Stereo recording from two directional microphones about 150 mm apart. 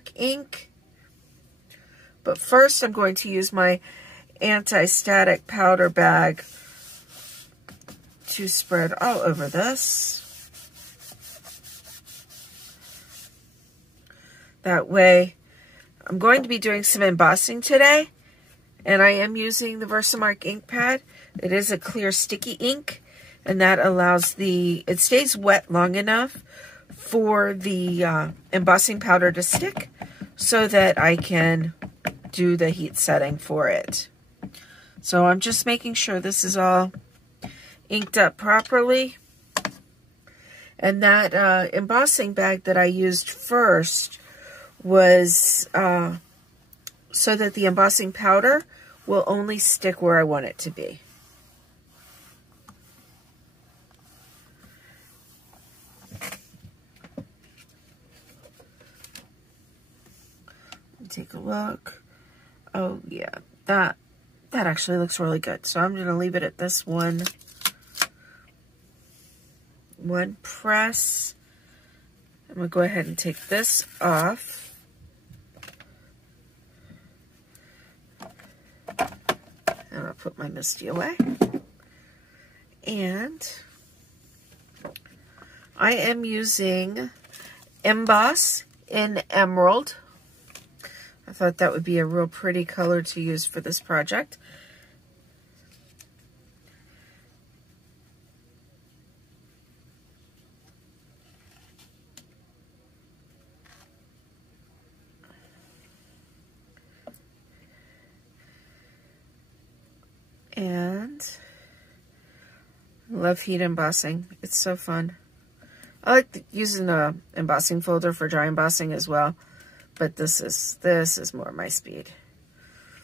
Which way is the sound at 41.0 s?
30° right (ahead or behind).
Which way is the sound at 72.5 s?
10° right (ahead or behind).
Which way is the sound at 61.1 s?
20° right (ahead or behind).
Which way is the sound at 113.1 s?
15° right (ahead or behind).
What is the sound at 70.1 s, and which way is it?
Speech, 20° right (ahead or behind).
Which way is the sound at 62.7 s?
15° right (ahead or behind).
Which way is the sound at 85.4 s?
15° right (ahead or behind).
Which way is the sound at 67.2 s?
20° right (ahead or behind).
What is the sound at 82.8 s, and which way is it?
Speech, 15° right (ahead or behind).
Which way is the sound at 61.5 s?
15° right (ahead or behind).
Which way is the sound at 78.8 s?
10° right (ahead or behind).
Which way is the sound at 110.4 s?
15° right (ahead or behind).